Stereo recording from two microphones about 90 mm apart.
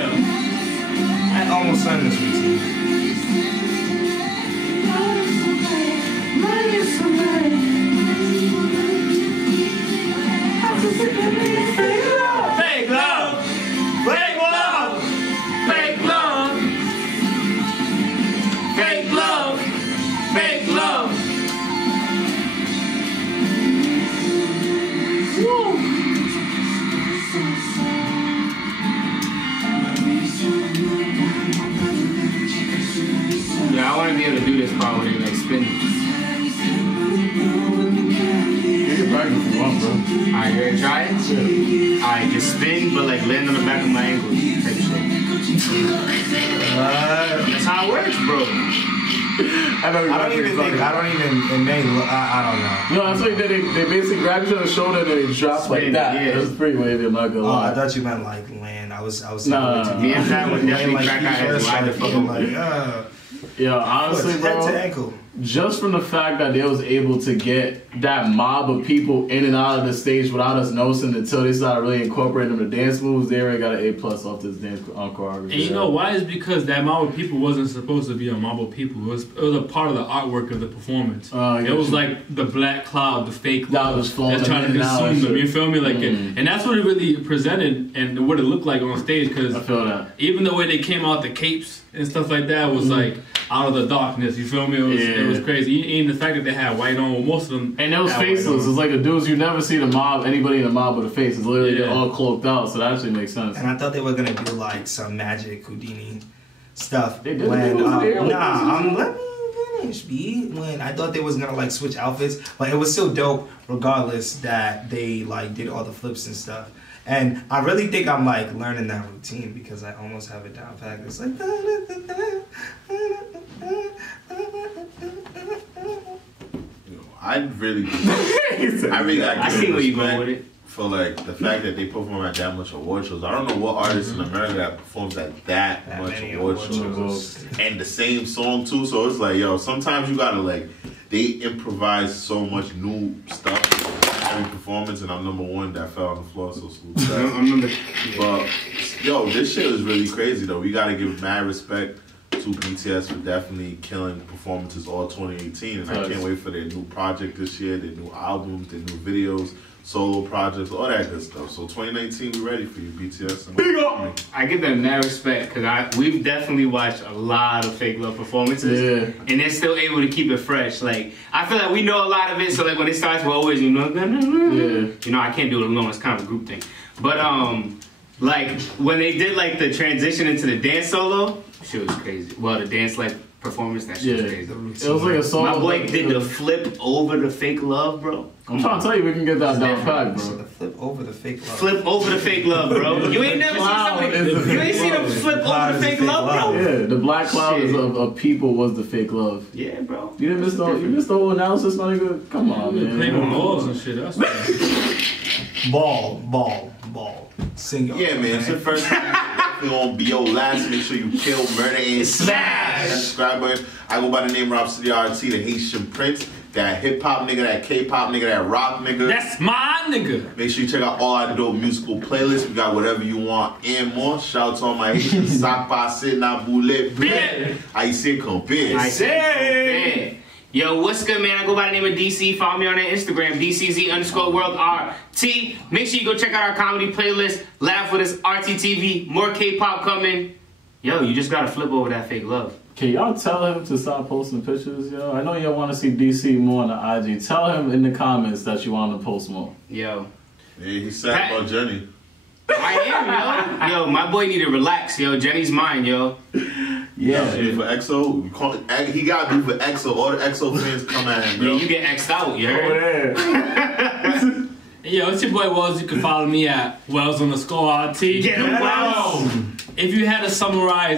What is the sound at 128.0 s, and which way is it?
Speech, 15° left (ahead or behind).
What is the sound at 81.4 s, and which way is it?
A man's voice, centre (ahead or behind).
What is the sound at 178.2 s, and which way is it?
Speech, 10° right (ahead or behind).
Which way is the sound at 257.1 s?
15° right (ahead or behind).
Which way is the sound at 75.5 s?
Centre (ahead or behind).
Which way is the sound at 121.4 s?
5° left (ahead or behind).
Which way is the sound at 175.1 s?
10° right (ahead or behind).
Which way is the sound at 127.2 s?
20° right (ahead or behind).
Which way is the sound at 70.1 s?
5° left (ahead or behind).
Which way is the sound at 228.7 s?
5° left (ahead or behind).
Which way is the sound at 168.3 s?
15° right (ahead or behind).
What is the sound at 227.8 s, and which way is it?
A man's voice, 20° right (ahead or behind).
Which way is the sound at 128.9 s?
15° right (ahead or behind).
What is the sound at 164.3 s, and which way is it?
Speech, 10° right (ahead or behind).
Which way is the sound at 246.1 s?
15° left (ahead or behind).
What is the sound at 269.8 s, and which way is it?
Speech, centre (ahead or behind).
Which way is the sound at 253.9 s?
10° right (ahead or behind).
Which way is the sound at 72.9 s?
15° left (ahead or behind).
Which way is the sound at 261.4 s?
10° right (ahead or behind).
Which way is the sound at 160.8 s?
20° right (ahead or behind).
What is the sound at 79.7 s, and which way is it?
A man's voice, centre (ahead or behind).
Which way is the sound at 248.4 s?
15° left (ahead or behind).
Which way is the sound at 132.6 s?
20° right (ahead or behind).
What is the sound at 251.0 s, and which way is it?
A man's voice, 15° right (ahead or behind).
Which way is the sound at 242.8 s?
15° left (ahead or behind).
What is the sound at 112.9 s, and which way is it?
Speech, 5° left (ahead or behind).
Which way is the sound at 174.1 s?
5° left (ahead or behind).